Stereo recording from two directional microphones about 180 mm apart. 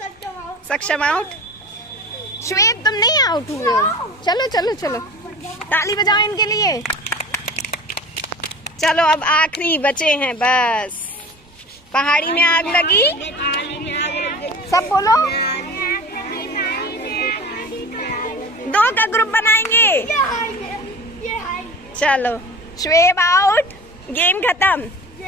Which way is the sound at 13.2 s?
70° left (ahead or behind).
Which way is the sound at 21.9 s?
5° left (ahead or behind).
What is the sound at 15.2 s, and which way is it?
Music, 65° left (ahead or behind).